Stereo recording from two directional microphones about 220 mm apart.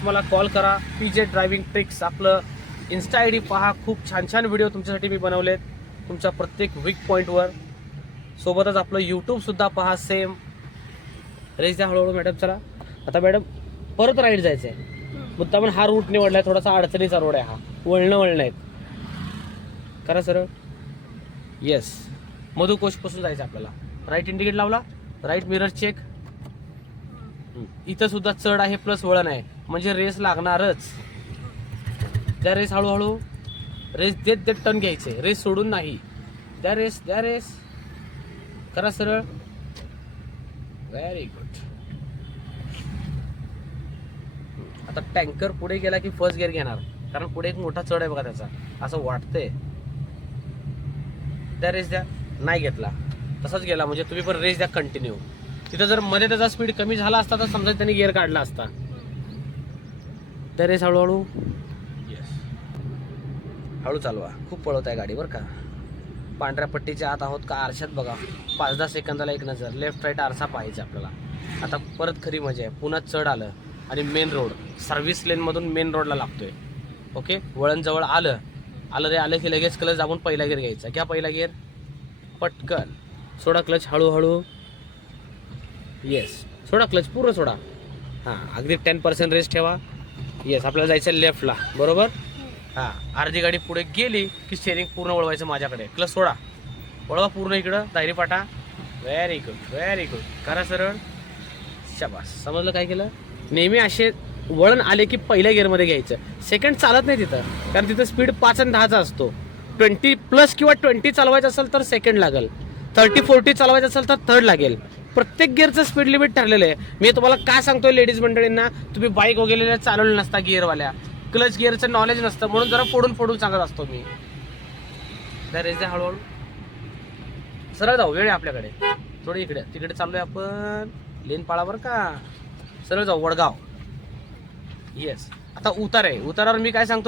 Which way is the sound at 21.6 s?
45° left (ahead or behind).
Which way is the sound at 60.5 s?
55° left (ahead or behind).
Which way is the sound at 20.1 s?
40° left (ahead or behind).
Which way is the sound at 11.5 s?
45° left (ahead or behind).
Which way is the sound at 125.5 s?
5° right (ahead or behind).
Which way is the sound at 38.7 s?
30° left (ahead or behind).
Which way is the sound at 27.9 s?
25° left (ahead or behind).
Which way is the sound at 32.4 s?
25° left (ahead or behind).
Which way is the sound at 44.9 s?
20° left (ahead or behind).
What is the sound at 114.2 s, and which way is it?
A man's voice, 60° left (ahead or behind).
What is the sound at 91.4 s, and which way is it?
Speech, 45° left (ahead or behind).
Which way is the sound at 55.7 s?
15° left (ahead or behind).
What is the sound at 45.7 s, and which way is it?
Speech, 15° left (ahead or behind).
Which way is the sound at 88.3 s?
45° left (ahead or behind).